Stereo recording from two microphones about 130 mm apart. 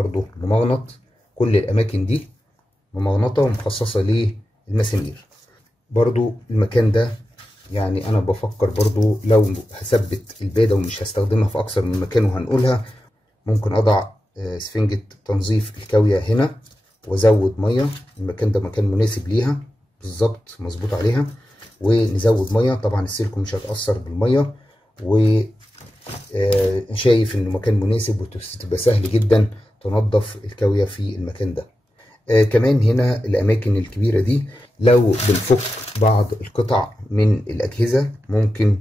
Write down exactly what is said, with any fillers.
برضه ممغنط، كل الاماكن دي ممغنطه ومخصصه للمسامير. برضو المكان ده يعني انا بفكر برضو لو هثبت الباده ومش هستخدمها في اكثر من مكان وهنقولها، ممكن اضع سفنجه تنظيف الكاويه هنا وازود ميه. المكان ده مكان مناسب ليها بالظبط، مظبوط عليها، ونزود ميه. طبعا السيليكون مش هتاثر بالميه، وشايف انه مكان مناسب وتبقى سهل جدا تنظف الكاويه في المكان ده. آه كمان هنا الاماكن الكبيره دي لو بنفك بعض القطع من الاجهزه ممكن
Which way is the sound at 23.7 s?
40° left (ahead or behind).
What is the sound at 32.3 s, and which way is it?
Speech, 10° left (ahead or behind).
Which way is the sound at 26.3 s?
40° left (ahead or behind).